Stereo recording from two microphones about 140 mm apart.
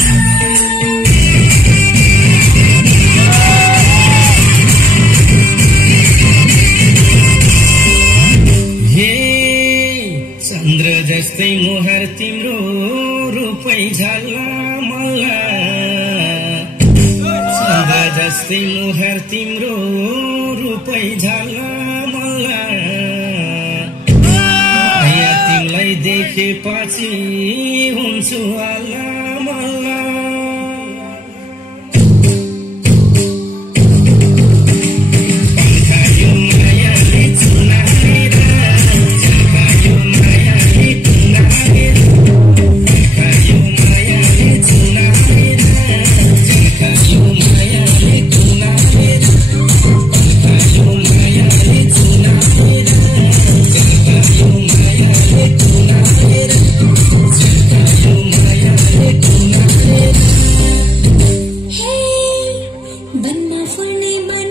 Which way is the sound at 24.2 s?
10° left (ahead or behind).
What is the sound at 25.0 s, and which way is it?
Music, 70° right (ahead or behind).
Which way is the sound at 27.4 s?
60° right (ahead or behind).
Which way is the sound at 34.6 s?
70° right (ahead or behind).